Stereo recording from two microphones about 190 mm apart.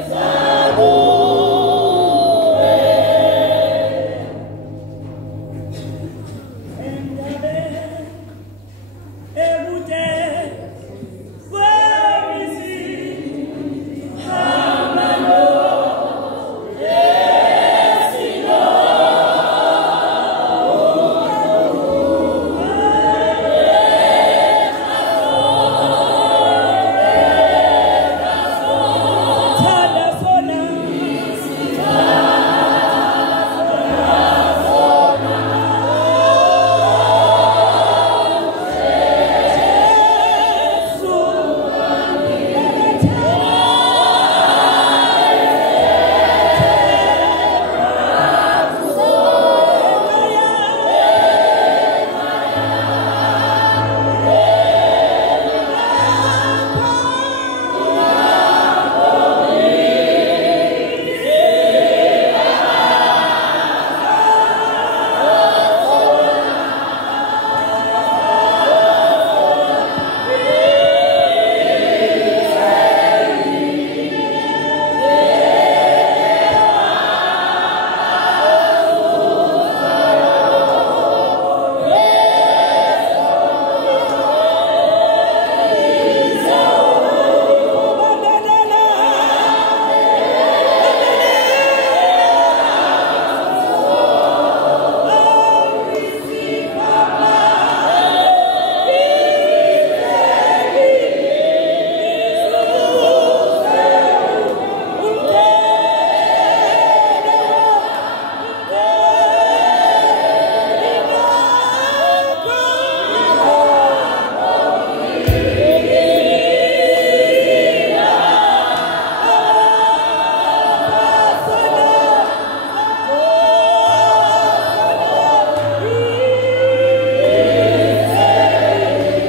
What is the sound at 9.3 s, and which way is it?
Music, 35° right (ahead or behind).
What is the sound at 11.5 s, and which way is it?
Singing, 35° right (ahead or behind).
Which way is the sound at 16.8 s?
35° right (ahead or behind).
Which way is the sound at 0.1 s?
35° right (ahead or behind).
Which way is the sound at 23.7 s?
35° right (ahead or behind).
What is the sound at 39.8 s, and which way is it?
Music, 35° right (ahead or behind).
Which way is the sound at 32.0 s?
35° right (ahead or behind).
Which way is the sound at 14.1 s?
35° right (ahead or behind).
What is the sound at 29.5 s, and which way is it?
Choir, 35° right (ahead or behind).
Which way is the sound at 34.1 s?
35° right (ahead or behind).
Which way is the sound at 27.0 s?
35° right (ahead or behind).